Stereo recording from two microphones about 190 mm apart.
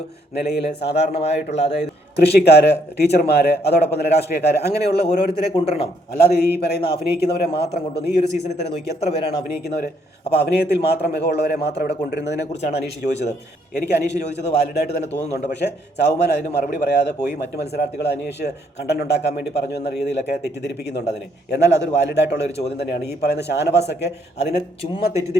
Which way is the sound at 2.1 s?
60° left (ahead or behind).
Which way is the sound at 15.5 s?
65° left (ahead or behind).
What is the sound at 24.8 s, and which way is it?
A man's voice, 45° left (ahead or behind).